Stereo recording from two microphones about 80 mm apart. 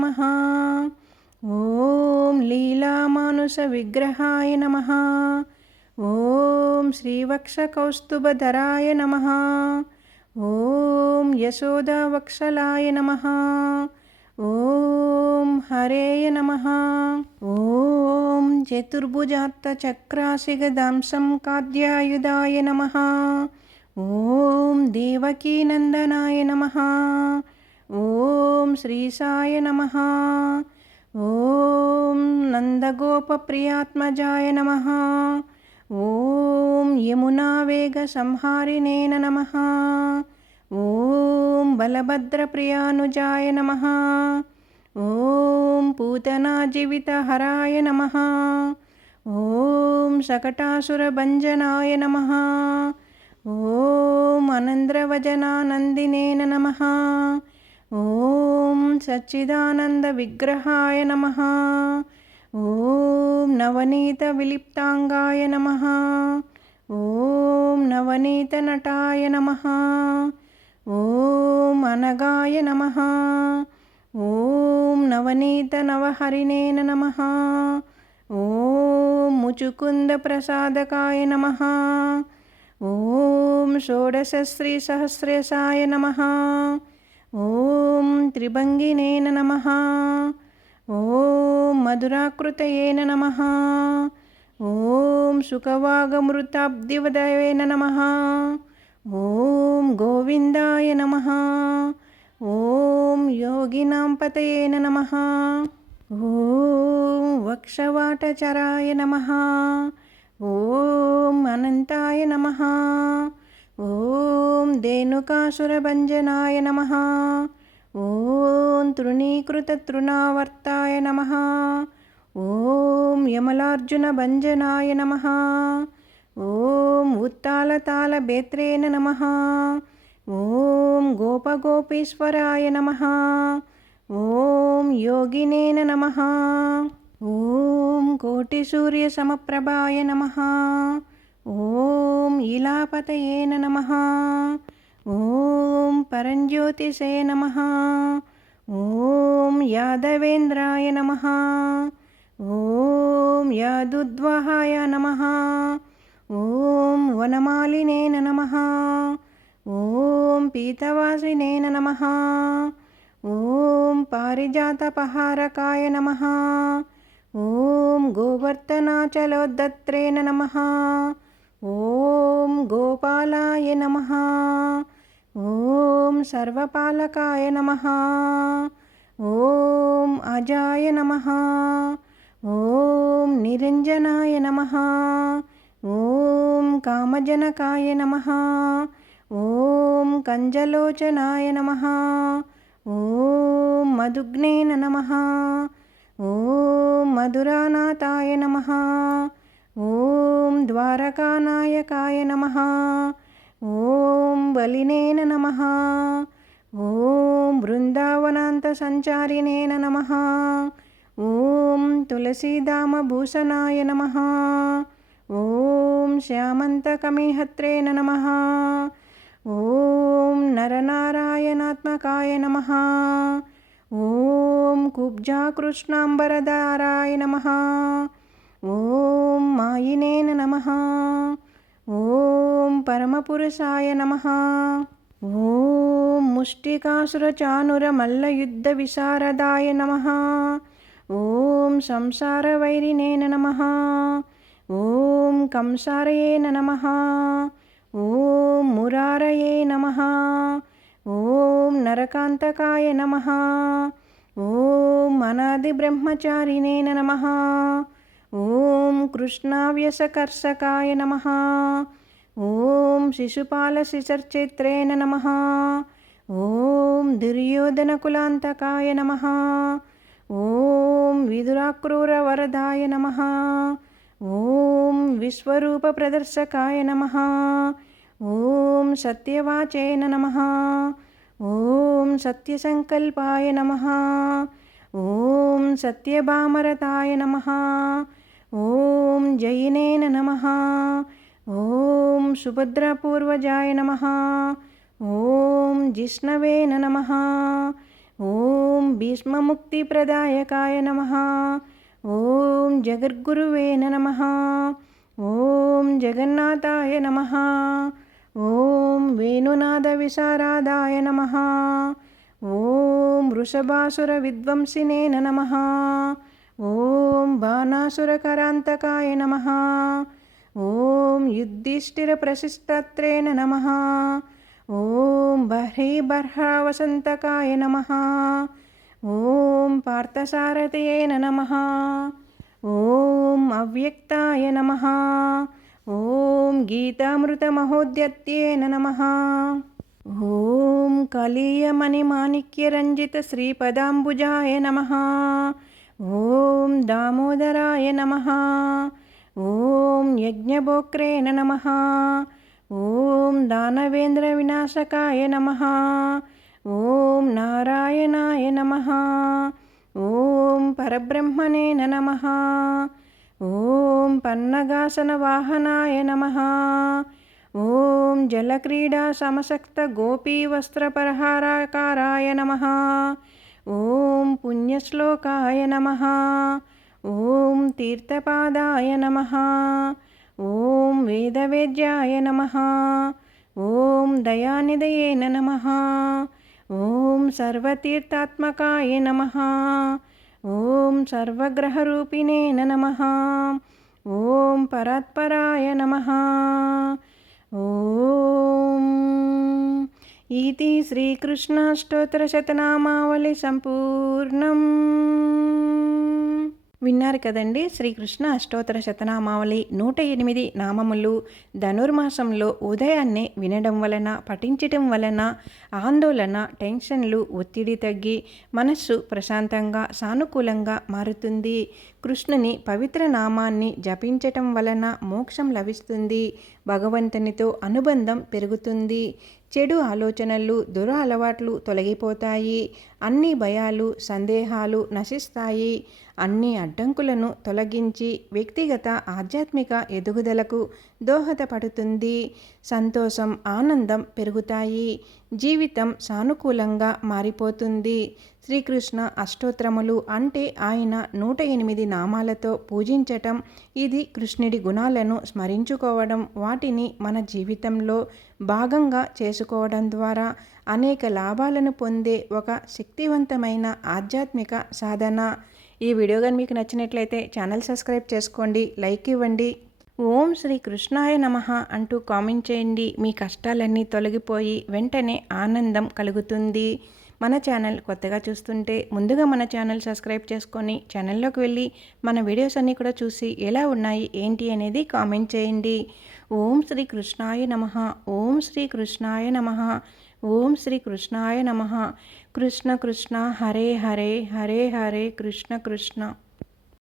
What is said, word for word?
నమః. ఓం లీలామానుష విగ్రహాయ నమః. ఓం శ్రీవక్షకౌస్తుభధరాయ నమః. ఓం యశోదావక్షలాయ నమః. ఓం హరేయ నమః. ఓం చతుర్భుజాత్తచక్రాశిగదాంసం కాద్యాయుధాయ నమః. ఓం దేవకీనందనాయ నమః. ఓం శ్రీశాయ నమః. ఓం నందగోపప్రియాత్మజాయ నమః. ఓం యమునావేగసంహారిణే నమః. ఓం బలభద్రప్రియానుజాయ నమః. ఓం పూతనాజీవితహరాయ నమః. ఓం శకటాసురభంజనాయ నమః. ఓం అనంద్రవజనానందినే నమః. ఓం సచ్చిదానంద విగ్రహాయ నమః. ఓం నవనీత విలిప్తాంగాయ నమః. ఓం నవనీత నటాయ నమః. ఓం అనగాయ నమః. ఓం నవనీత నవహరిణే నమః. ఓం ముచుకుంద ప్రసాదకాయ నమః. ఓం షోడశశ్రీ సహస్రేశాయ నమః. ఓం త్రిభంగినే నమః. ఓం మధురాకృతయే నమః. ఓం సుఖవాగమృతాబ్దివదయే నమః. ఓం గోవిందాయ నమః. ఓం యోగినాం పతయే నమః. ఓం వక్షవాటచరాయ నమః. ఓం అనంతాయ నమః. ఓం ధేనుకాసురభంజనాయ నమః. ఓం తృణీకృతతృణావర్తాయ నమః. ఓం యమలార్జునభంజనాయ నమః. ఓం ఉత్తాలతాళభేత్రే నమః. ఓం గోపగోపీశ్వరాయ నమః. ఓం యోగినే నమః. ఓం కోటిసూర్యసమప్రభాయ నమః. ఓం ఇలాపతయే నమః. ఓం పరంజ్యోతిషే నమః. ఓం యాదవేంద్రాయ నమః. ఓం యాదుద్వహాయ నమః. ఓం వనమాలినే నమః. ఓం పీతవాసినే నమః. ఓం పారిజాతపహారకాయ నమః. ఓం గోవర్ధనాచలోద్ధత్రే నమః. ఓం గోపాలాయ నమః. ఓం సర్వపాలకాయ నమః. ఓం అజాయ నమః. ఓం నిరంజనాయ నమః. ఓం కామజనకాయ నమః. ఓం కంజలోచనాయ నమః. ఓం మధుగ్నే నమః. ఓం మధురానాథాయ నమః. ఓం ద్వారకానాయకాయ నమః. ఓం బలినే నమః. ఓం బృందావనాంత సంచారిణే నమః. ఓం తులసీధామభూషణాయ నమః. ఓం శ్యామంతకమిహత్రే నమః. ఓం నరనారాయణాత్మకాయ నమః. ఓం కుబ్జాకృష్ణాంబరధారాయ నమః. ఓం మాయినే నమః. ఓం పరమపురుషాయ నమః. ఓం ముష్టికాసురచానురమల్లయుద్ధ విశారదాయ నమః. ఓం సంసారవైరిణే నమః. ఓం కంసారయే నమః. ఓం మురారయే నమః. ఓం నరకాంతకాయ నమః. ఓం అనాది బ్రహ్మచారిణే నమః. ఓం కృష్ణావ్యసకర్షకాయ నమః. ಓಂ ಶಿಶುಪಾಲ ಶಿಶರ್ಚೇತ್ರೇನ ನಮಃ. ಓಂ ದುರ್ಯೋಧನಕುಲಾಂತಕಾಯ ನಮಃ. ಓಂ ವಿದುರಾಕ್ರೂರವರದಾಯ ನಮಃ. ಓಂ ವಿಶ್ವರೂಪಪ್ರದರ್ಶಕಾಯ ನಮಃ. ಓಂ ಸತ್ಯವಾಚೇನ ನಮಃ. ಓಂ ಸತ್ಯಸಂಕಲ್ಪಾಯ ನಮಃ. ಓಂ ಸತ್ಯಭಾಮರತಾಯ ನಮಃ. ಓಂ ಜಯಿನೇನ ನಮಃ. ಓಂ ಸುಭದ್ರಪೂರ್ವಜಾಯ ನಮಃ. ಓಂ ಜಿಷ್ಣವೇನ ನಮಃ. ಓಂ ಭೀಷ್ಮಮುಕ್ತಿಪ್ರದಾಯಕಾಯ ನಮಃ. ಓಂ ಜಗದ್ಗುರುವೇನ ನಮಃ. ಓಂ ಜಗನ್ನಾಥಾಯ ನಮಃ. ಓಂ ವೇಣುನಾದವಿಶಾರದಾಯ ನಮಃ. ಓಂ ವೃಷಭಾಸುರವಿಧ್ವಂಸಿನೇನ ನಮಃ. ಓಂ ಬಾಣಾಸುರಕರಾಂತಕಾಯ ನಮಃ. ಓಂ ಯುಧಿಷ್ಠಿರಪ್ರಶಿಷ್ಟತ್ರೇಣ ನಮಃ. ಓಂ ಬಹ್ರೀಬರ್ಹಾವಸಂತಕಾಯ ನಮಃ. ಓಂ ಪಾರ್ಥಸಾರಥಿಯೇನ ನಮಃ. ಓಂ ಅವ್ಯಕ್ತಾಯ ನಮಃ. ಓಂ ಗೀತಾಮೃತಮಹೋದ್ಯತ್ಯೇನ ನಮಃ. ಓಂ ಕಲೀಯಮಣಿಮಾಣಿಕ್ಯರಂಜಿತಶ್ರೀಪದಾಂಬುಜಾಯ ನಮಃ. ಓಂ ದಾಮೋದರಾಯ ನಮಃ. ಓಂ ಯಜ್ಞಭೋಕ್ರೇಣ ನಮಃ. ಓಂ ದಾನವೇಂದ್ರವಿನಾಶಕಾಯ ನಮಃ. ಓಂ ನಾರಾಯಣಾಯ ನಮಃ. ಓಂ ಪರಬ್ರಹ್ಮಣೇನ ನಮಃ. ಓಂ ಪನ್ನಗಾಸನವಾಹನಾಯ ನಮಃ. ಓಂ ಜಲಕ್ರೀಡಾ ಸಮಸಕ್ತ ಗೋಪೀವಸ್ತ್ರಪರಹಾರಕಾರಾಯ ನಮಃ. ಓಂ ಪುಣ್ಯಶ್ಲೋಕಾಯ ನಮಃ. ಓಂ ತೀರ್ಥಪಾದಾಯ ನಮಃ. ಓಂ ವೇದವೇದ್ಯಾಯ ನಮಃ. ಓಂ ದಯಾನಿಧಯೇನ ನಮಃ. ಓಂ ಸರ್ವತೀರ್ಥಾತ್ಮಕಾಯ ನಮಃ. ಓಂ ಸರ್ವಗ್ರಹರೂಪಿಣೇನ ನಮಃ. ಓಂ ಪರಾತ್ಪರಾಯ ನಮಃ. ಓಂ ಇತಿ శ్రీకృష్ణాష్టోత్తరశతనామావళి సంపూర్ణం. విన్నారు కదండి, శ్రీకృష్ణ అష్టోత్తర శతనామావళి నూట ఎనిమిది నామములు ధనుర్మాసంలో ఉదయాన్నే వినడం వలన, పఠించటం వలన ఆందోళన, టెన్షన్లు, ఒత్తిడి తగ్గి మనస్సు ప్రశాంతంగా సానుకూలంగా మారుతుంది. కృష్ణుని పవిత్ర నామాన్ని జపించటం వలన మోక్షం లభిస్తుంది. భగవంతునితో అనుబంధం పెరుగుతుంది. చెడు ఆలోచనలు, దుర అలవాట్లు తొలగిపోతాయి. అన్ని భయాలు, సందేహాలు నశిస్తాయి. అన్ని అడ్డంకులను తొలగించి వ్యక్తిగత ఆధ్యాత్మిక ఎదుగుదలకు దోహదపడుతుంది. సంతోషం, ఆనందం పెరుగుతాయి. జీవితం సానుకూలంగా మారిపోతుంది. శ్రీకృష్ణ అష్టోత్తరములు అంటే ఆయన నూట ఎనిమిది నామాలతో పూజించటం. ఇది కృష్ణుడి గుణాలను స్మరించుకోవడం, వాటిని మన జీవితంలో భాగంగా చేసుకోవడం ద్వారా అనేక లాభాలను పొందే ఒక శక్తివంతమైన ఆధ్యాత్మిక సాధన. ఈ వీడియో కానీ మీకు నచ్చినట్లయితే ఛానల్ సబ్స్క్రైబ్ చేసుకోండి, లైక్ ఇవ్వండి. ఓం శ్రీ కృష్ణాయ నమః అంటూ కామెంట్ చేయండి. మీ కష్టాలన్నీ తొలగిపోయి వెంటనే ఆనందం కలుగుతుంది. మన ఛానల్ కొత్తగా చూస్తుంటే ముందుగా మన ఛానల్ సబ్స్క్రైబ్ చేసుకొని ఛానల్లోకి వెళ్ళి మన వీడియోస్ అన్నీ కూడా చూసి ఎలా ఉన్నాయి ఏంటి అనేది కామెంట్ చేయండి. ఓం శ్రీ కృష్ణాయ నమః. ఓం శ్రీ కృష్ణాయ నమః. ఓం శ్రీ కృష్ణాయ నమః. కృష్ణ కృష్ణ హరే హరే, హరే హరే కృష్ణ కృష్ణ.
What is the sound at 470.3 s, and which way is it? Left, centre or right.
A woman's voice, right.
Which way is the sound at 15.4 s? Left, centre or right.
Centre.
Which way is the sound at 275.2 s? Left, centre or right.
Right.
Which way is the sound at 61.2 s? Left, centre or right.
Right.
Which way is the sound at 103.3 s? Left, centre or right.
Right.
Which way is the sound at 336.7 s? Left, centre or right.
Right.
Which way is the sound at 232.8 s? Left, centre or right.
Right.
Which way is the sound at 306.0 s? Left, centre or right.
Right.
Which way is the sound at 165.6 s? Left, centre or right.
Right.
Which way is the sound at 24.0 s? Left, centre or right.
Right.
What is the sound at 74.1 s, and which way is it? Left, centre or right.
Mantra, centre.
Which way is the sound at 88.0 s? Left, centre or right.
Centre.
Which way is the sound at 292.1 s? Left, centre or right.
Centre.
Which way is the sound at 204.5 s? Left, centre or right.
Right.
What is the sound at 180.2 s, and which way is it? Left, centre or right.
Speech, right.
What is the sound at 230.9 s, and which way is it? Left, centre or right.
Mantra, centre.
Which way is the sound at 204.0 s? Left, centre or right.
Right.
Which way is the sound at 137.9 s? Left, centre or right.
Centre.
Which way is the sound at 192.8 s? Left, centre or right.
Right.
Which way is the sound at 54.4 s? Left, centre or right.
Right.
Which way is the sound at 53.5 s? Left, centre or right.
Right.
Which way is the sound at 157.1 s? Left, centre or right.
Right.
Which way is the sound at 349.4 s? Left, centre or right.
Right.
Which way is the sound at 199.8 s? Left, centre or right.
Right.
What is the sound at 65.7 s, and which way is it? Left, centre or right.
Mantra, right.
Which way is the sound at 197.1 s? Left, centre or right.
Right.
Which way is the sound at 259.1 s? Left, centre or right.
Right.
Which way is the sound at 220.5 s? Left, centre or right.
Right.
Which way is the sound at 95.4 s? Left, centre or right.
Right.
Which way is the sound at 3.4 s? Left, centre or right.
Right.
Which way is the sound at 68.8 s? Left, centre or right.
Right.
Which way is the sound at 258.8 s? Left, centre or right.
Centre.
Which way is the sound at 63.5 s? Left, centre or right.
Right.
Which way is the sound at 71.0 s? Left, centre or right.
Right.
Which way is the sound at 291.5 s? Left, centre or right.
Right.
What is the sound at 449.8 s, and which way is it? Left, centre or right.
A woman's voice, right.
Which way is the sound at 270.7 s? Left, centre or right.
Centre.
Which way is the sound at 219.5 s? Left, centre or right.
Right.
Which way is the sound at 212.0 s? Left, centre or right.
Right.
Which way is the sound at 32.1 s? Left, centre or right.
Centre.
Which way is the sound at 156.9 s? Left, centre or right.
Centre.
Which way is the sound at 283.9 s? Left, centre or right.
Right.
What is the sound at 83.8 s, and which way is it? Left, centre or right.
Speech, right.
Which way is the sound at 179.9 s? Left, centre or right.
Centre.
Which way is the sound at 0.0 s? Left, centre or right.
Right.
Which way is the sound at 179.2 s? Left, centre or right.
Right.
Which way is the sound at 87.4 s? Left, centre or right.
Right.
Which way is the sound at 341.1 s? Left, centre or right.
Right.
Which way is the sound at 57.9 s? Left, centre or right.
Right.